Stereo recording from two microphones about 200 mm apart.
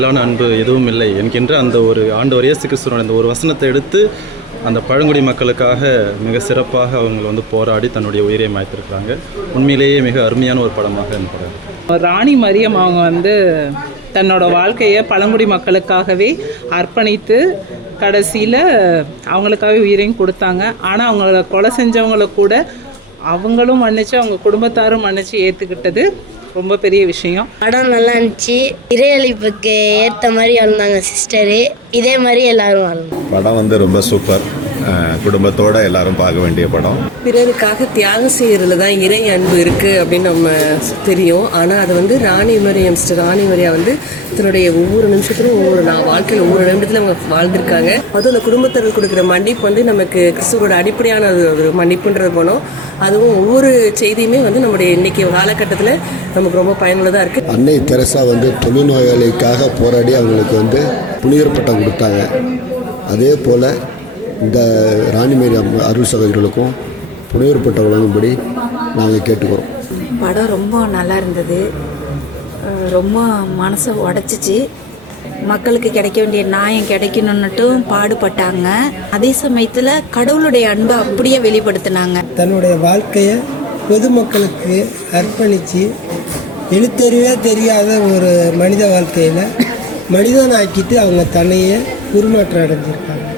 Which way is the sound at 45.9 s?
50° left (ahead or behind).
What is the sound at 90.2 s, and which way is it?
A woman's voice, 60° left (ahead or behind).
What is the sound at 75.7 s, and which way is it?
A woman's voice, 55° left (ahead or behind).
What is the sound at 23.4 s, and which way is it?
Speech, 55° right (ahead or behind).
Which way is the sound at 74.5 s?
60° left (ahead or behind).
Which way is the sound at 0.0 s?
60° right (ahead or behind).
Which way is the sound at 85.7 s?
55° left (ahead or behind).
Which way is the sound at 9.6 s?
60° right (ahead or behind).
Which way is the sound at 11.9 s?
55° right (ahead or behind).